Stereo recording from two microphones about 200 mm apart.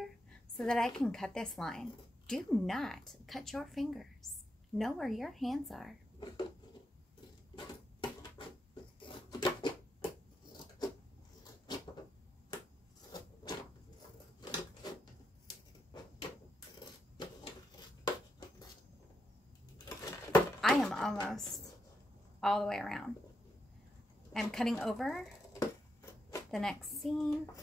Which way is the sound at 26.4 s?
Centre (ahead or behind).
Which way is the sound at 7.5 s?
25° left (ahead or behind).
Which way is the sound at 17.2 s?
20° left (ahead or behind).